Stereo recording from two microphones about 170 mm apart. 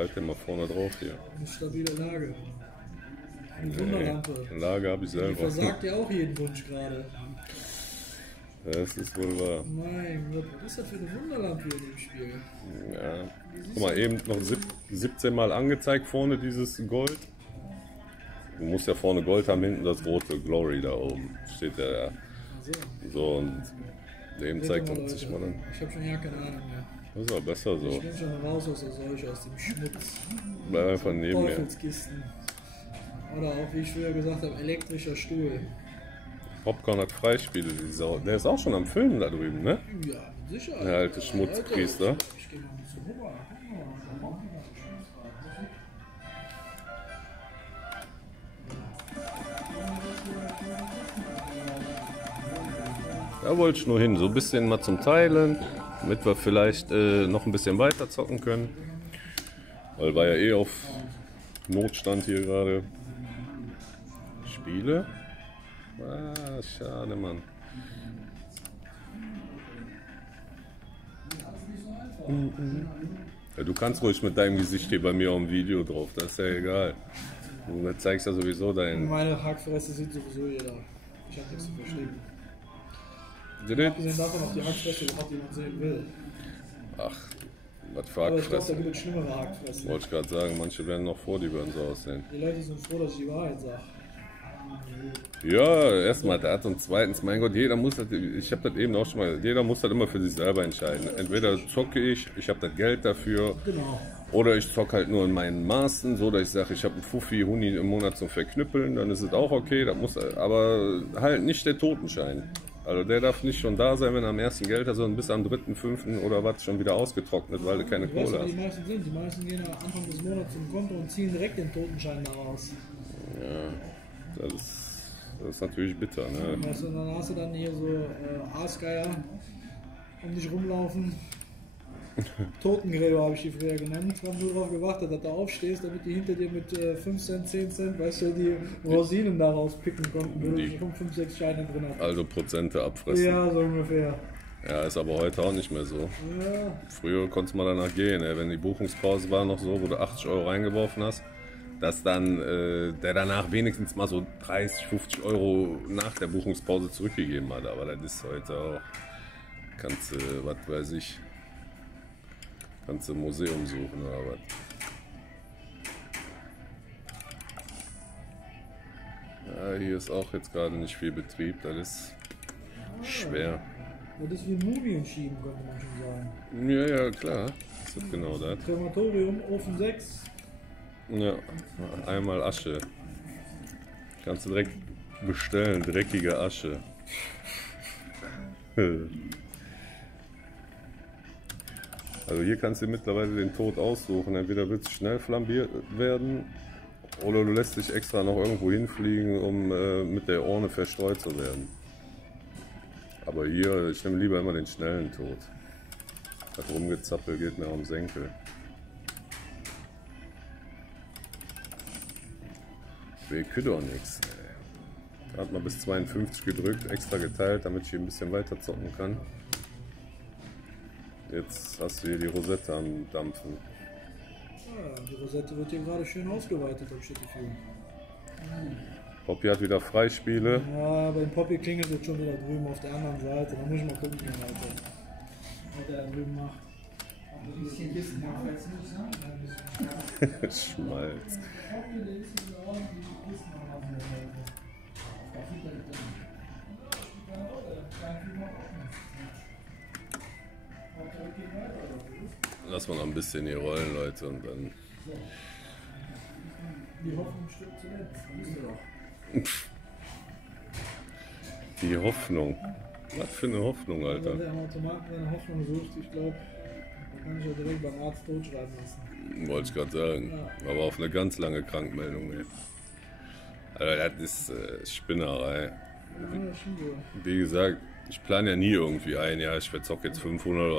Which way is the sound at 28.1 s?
70° left (ahead or behind).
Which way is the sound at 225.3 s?
75° left (ahead or behind).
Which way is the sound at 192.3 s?
10° left (ahead or behind).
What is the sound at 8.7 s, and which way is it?
Speech, 10° left (ahead or behind).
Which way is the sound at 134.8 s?
75° left (ahead or behind).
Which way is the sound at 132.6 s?
70° left (ahead or behind).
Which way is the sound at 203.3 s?
20° left (ahead or behind).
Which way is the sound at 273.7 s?
Centre (ahead or behind).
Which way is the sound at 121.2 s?
65° left (ahead or behind).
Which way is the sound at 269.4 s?
Centre (ahead or behind).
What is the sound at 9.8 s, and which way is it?
Music, 65° left (ahead or behind).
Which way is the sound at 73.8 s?
15° left (ahead or behind).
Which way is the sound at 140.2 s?
35° left (ahead or behind).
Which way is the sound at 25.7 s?
65° left (ahead or behind).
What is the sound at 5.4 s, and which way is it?
Speech, 70° left (ahead or behind).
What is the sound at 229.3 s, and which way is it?
Speech, 20° left (ahead or behind).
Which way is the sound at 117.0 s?
15° left (ahead or behind).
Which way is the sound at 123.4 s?
10° left (ahead or behind).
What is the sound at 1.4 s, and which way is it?
Speech, 70° left (ahead or behind).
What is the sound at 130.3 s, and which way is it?
A man's voice, 75° left (ahead or behind).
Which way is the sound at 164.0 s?
5° right (ahead or behind).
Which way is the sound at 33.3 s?
65° left (ahead or behind).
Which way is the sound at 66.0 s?
5° left (ahead or behind).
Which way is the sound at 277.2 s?
10° right (ahead or behind).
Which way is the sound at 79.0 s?
75° left (ahead or behind).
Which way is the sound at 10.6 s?
65° left (ahead or behind).